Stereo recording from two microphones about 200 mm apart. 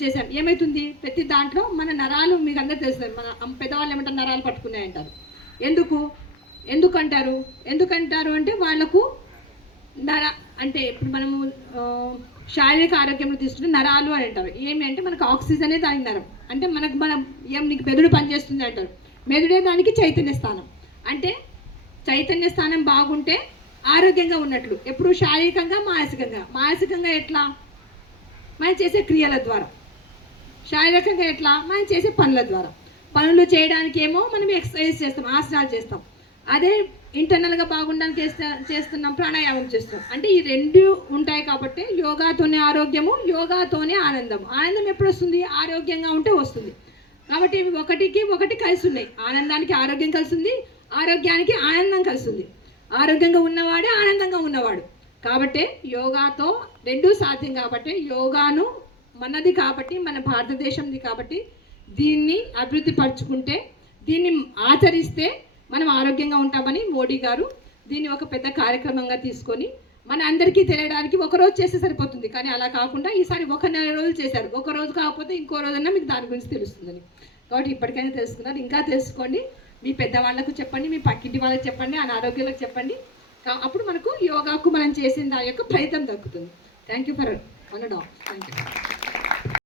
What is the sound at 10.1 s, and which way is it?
A woman's voice, 55° left (ahead or behind).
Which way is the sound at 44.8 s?
55° left (ahead or behind).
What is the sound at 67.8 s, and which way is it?
A woman's voice, 55° left (ahead or behind).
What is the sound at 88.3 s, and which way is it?
Speech, 35° left (ahead or behind).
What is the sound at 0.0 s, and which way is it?
A woman's voice, 55° left (ahead or behind).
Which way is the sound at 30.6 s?
55° left (ahead or behind).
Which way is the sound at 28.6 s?
55° left (ahead or behind).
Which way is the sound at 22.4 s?
55° left (ahead or behind).